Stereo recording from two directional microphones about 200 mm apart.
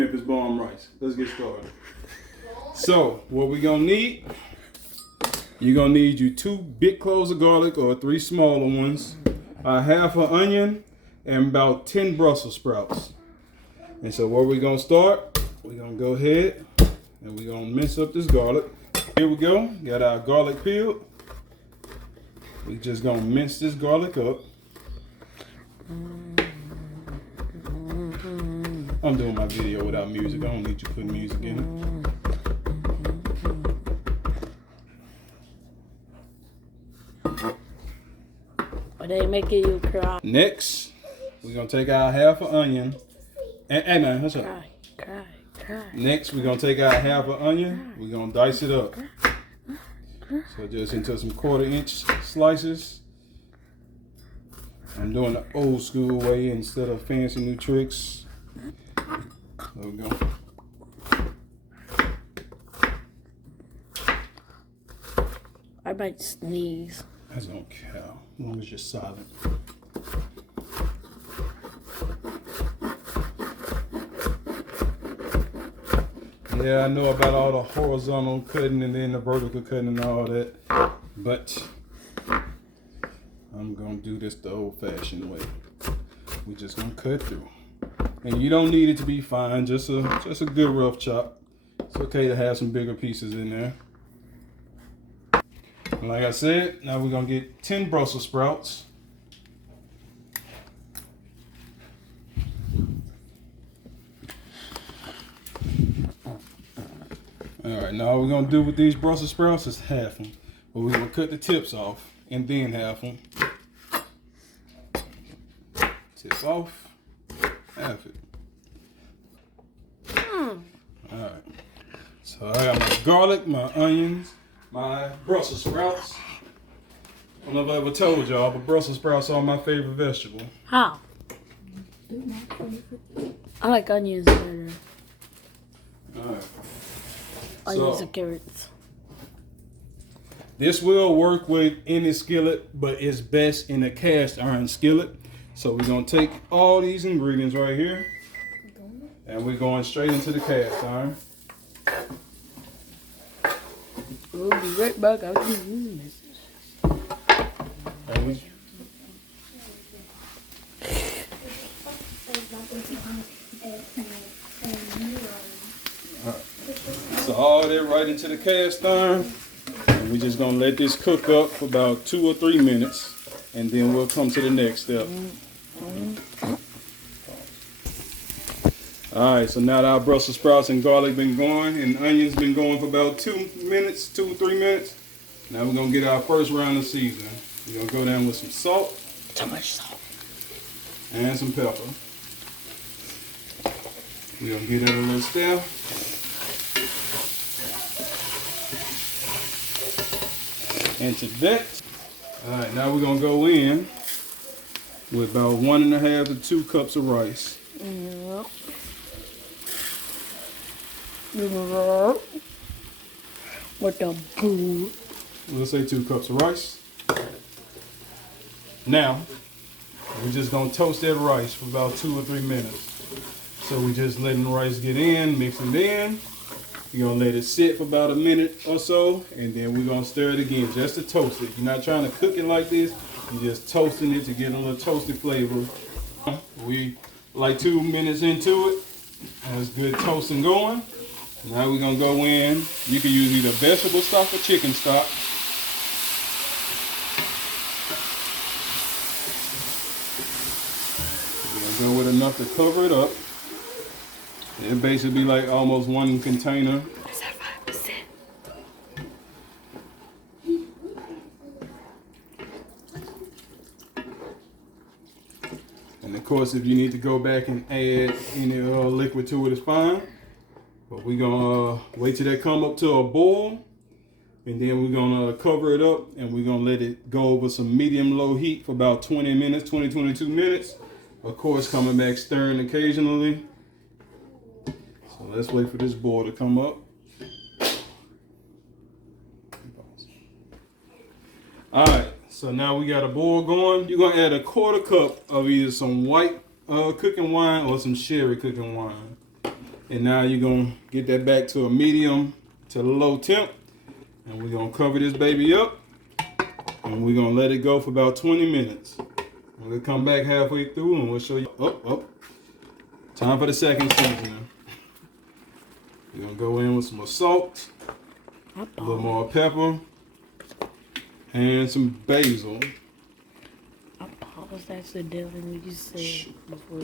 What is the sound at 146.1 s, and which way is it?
Speech, 45° right (ahead or behind).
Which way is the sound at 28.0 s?
5° left (ahead or behind).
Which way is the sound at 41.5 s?
45° right (ahead or behind).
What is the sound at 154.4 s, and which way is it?
Stir, centre (ahead or behind).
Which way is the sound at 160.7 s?
Centre (ahead or behind).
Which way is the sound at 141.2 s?
45° right (ahead or behind).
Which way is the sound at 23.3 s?
35° right (ahead or behind).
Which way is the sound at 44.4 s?
Centre (ahead or behind).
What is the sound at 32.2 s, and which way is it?
Music, 5° left (ahead or behind).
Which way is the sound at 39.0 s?
5° left (ahead or behind).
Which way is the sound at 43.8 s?
40° right (ahead or behind).